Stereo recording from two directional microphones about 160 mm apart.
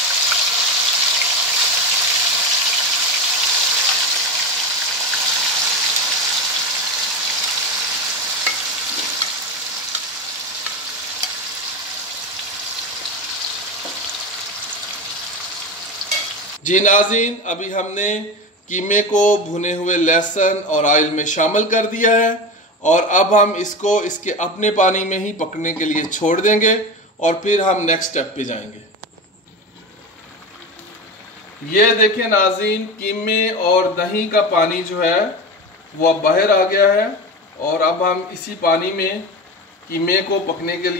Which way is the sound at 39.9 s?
70° left (ahead or behind).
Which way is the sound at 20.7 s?
50° left (ahead or behind).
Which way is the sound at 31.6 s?
70° left (ahead or behind).